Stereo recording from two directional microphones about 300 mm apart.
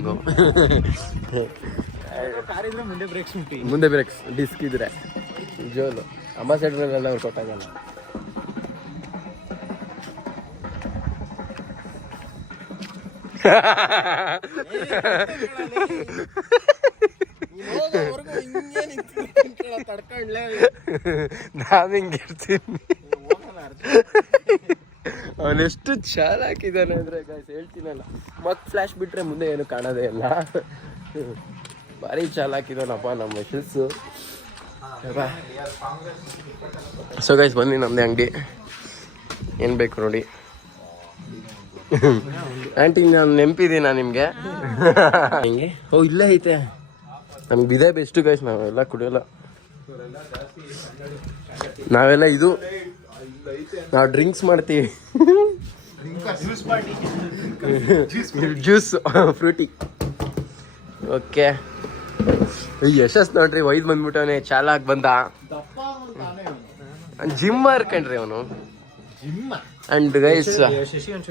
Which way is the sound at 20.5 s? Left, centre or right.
Centre.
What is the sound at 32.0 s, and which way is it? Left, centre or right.
Speech, centre.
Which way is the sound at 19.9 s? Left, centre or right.
Right.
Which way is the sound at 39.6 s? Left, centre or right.
Centre.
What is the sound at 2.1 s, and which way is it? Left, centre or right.
Speech, centre.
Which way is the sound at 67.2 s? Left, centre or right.
Centre.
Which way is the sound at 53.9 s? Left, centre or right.
Centre.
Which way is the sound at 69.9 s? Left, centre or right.
Centre.